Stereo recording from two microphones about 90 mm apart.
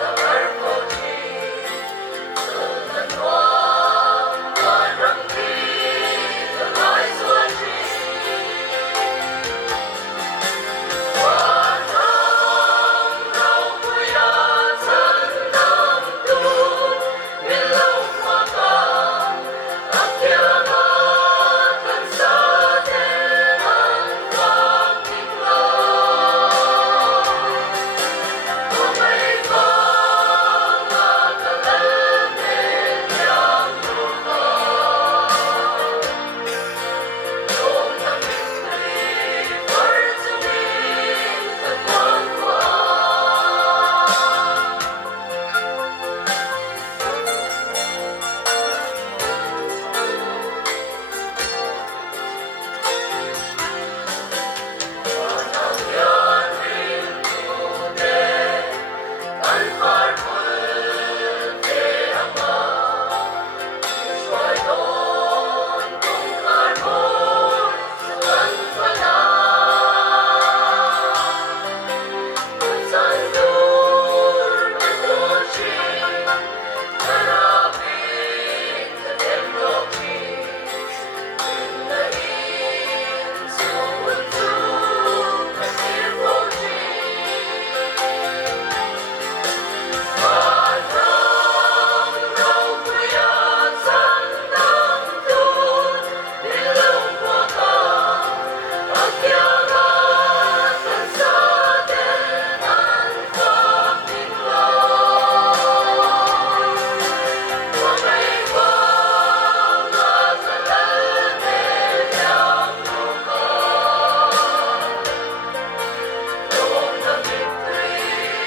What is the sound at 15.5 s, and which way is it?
Music, 20° left (ahead or behind).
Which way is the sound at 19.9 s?
20° left (ahead or behind).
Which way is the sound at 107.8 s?
20° left (ahead or behind).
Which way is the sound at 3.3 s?
20° left (ahead or behind).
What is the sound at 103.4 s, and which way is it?
Music, 20° left (ahead or behind).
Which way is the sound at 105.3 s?
20° left (ahead or behind).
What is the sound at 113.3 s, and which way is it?
Music, 20° left (ahead or behind).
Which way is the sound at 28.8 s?
20° left (ahead or behind).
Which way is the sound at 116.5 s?
20° left (ahead or behind).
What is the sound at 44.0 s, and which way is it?
Music, 20° left (ahead or behind).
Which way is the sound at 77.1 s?
20° left (ahead or behind).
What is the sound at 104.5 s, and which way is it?
Choir, 20° left (ahead or behind).